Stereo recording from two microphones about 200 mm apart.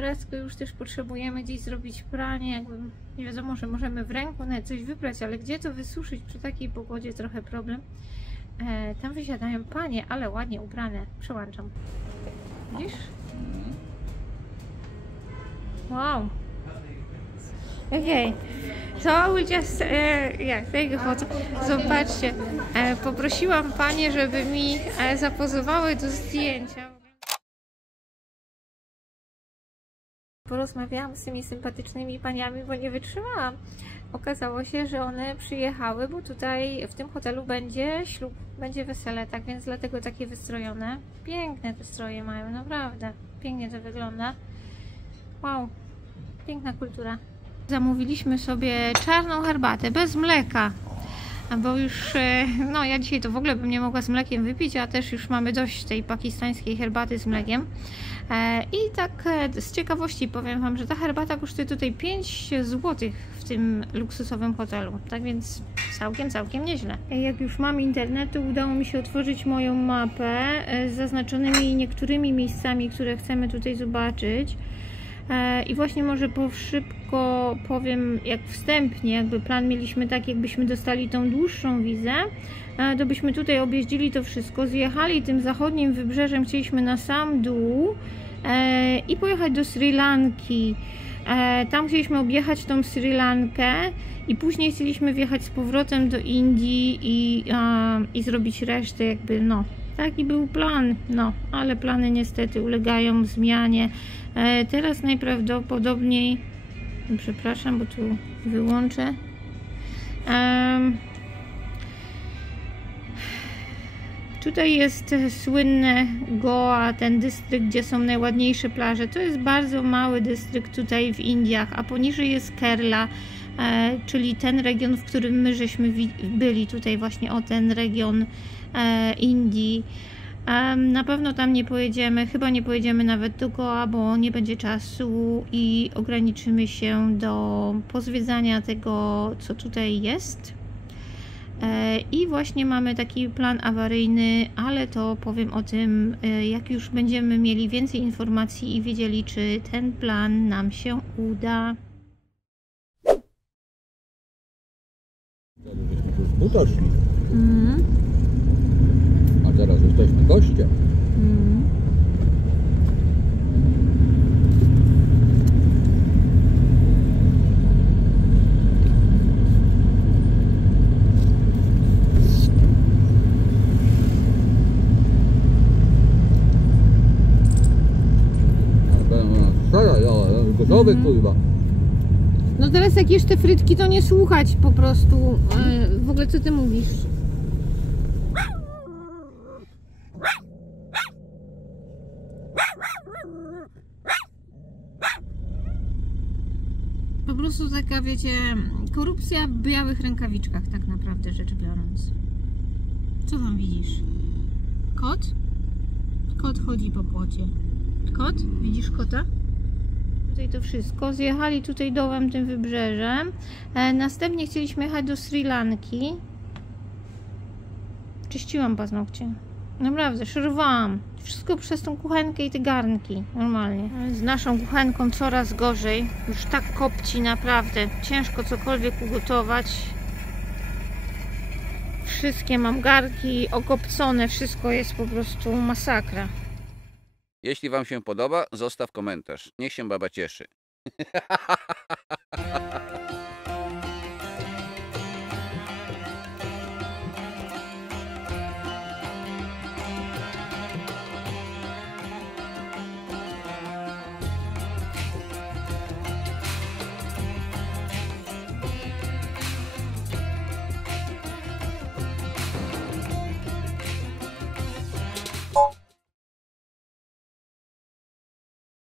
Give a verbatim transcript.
Praskę już też potrzebujemy gdzieś zrobić pranie, jakby nie wiadomo, że możemy w ręku nawet coś wyprać, ale gdzie to wysuszyć przy takiej pogodzie, trochę problem. E, tam wysiadają panie, ale ładnie ubrane, przełączam. Widzisz? Wow. Okay, so we just, uh, yeah, take a photo. Zobaczcie, e, poprosiłam panie, żeby mi e, zapozowały do zdjęcia. Porozmawiałam z tymi sympatycznymi paniami, bo nie wytrzymałam. Okazało się, że one przyjechały, bo tutaj w tym hotelu będzie ślub, będzie wesele, tak więc dlatego takie wystrojone. Piękne te stroje mają, naprawdę. Pięknie to wygląda. Wow, piękna kultura. Zamówiliśmy sobie czarną herbatę, bez mleka, bo już, no ja dzisiaj to w ogóle bym nie mogła z mlekiem wypić, a też już mamy dość tej pakistańskiej herbaty z mlekiem. I tak z ciekawości powiem wam, że ta herbata kosztuje tutaj pięć złotych w tym luksusowym hotelu, tak więc całkiem, całkiem nieźle. Jak już mam internetu, udało mi się otworzyć moją mapę z zaznaczonymi niektórymi miejscami, które chcemy tutaj zobaczyć. I właśnie może po szybko powiem, jak wstępnie, jakby plan mieliśmy tak, jakbyśmy dostali tą dłuższą wizę, to byśmy tutaj objeździli to wszystko, zjechali tym zachodnim wybrzeżem, chcieliśmy na sam dół i pojechać do Sri Lanki. Tam chcieliśmy objechać tą Sri Lankę i później chcieliśmy wjechać z powrotem do Indii i, i zrobić resztę, jakby no. Taki był plan, no, ale plany niestety ulegają zmianie. E, teraz najprawdopodobniej, przepraszam, bo tu wyłączę. E, tutaj jest słynne Goa, ten dystrykt, gdzie są najładniejsze plaże. To jest bardzo mały dystrykt tutaj w Indiach, a poniżej jest Kerala, e, czyli ten region, w którym my żeśmy byli, tutaj właśnie o ten region e, Indii. Um, na pewno tam nie pojedziemy, chyba nie pojedziemy nawet do Goa, bo nie będzie czasu i ograniczymy się do pozwiedzania tego, co tutaj jest. E, I właśnie mamy taki plan awaryjny, ale to powiem o tym, e, jak już będziemy mieli więcej informacji i wiedzieli, czy ten plan nam się uda. Mm. A teraz jesteśmy gościem. Mm. Gotowy, mm. kurwa. No teraz jak jesz te frytki, to nie słuchać po prostu. E, w ogóle co ty mówisz? Po prostu taka, wiecie, korupcja w białych rękawiczkach, tak naprawdę rzecz biorąc. Co tam widzisz? Kot? Kot chodzi po płocie. Kot? Widzisz kota? Tutaj to wszystko. Zjechali tutaj dołem tym wybrzeżem. E, następnie chcieliśmy jechać do Sri Lanki. Czyściłam paznokcie. Naprawdę, szorowałam. Wszystko przez tą kuchenkę i te garnki. Normalnie. Z naszą kuchenką coraz gorzej. Już tak kopci, naprawdę. Ciężko cokolwiek ugotować. Wszystkie mam garnki okopcone. Wszystko jest po prostu masakra. Jeśli wam się podoba, zostaw komentarz. Niech się baba cieszy.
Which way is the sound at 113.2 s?
5° left (ahead or behind).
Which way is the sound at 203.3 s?
25° left (ahead or behind).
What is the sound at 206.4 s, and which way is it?
Speech, 25° left (ahead or behind).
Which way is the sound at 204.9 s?
25° left (ahead or behind).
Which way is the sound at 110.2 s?
5° left (ahead or behind).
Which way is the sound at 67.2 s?
10° left (ahead or behind).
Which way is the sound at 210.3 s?
5° left (ahead or behind).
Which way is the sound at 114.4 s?
Centre (ahead or behind).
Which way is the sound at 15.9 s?
5° left (ahead or behind).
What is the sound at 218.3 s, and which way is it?
A woman's voice, centre (ahead or behind).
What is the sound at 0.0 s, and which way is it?
A woman's voice, 5° left (ahead or behind).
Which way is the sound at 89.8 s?
5° left (ahead or behind).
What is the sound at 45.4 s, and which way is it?
A woman's voice, 5° left (ahead or behind).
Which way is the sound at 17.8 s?
15° right (ahead or behind).